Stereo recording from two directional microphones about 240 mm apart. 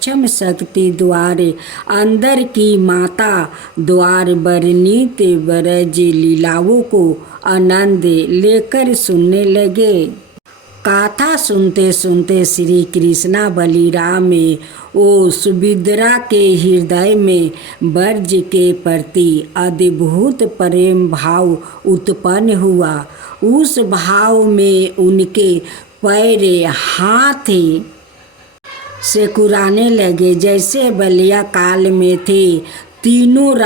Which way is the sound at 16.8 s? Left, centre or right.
Right.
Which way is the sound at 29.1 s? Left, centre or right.
Right.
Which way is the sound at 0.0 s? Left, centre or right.
Right.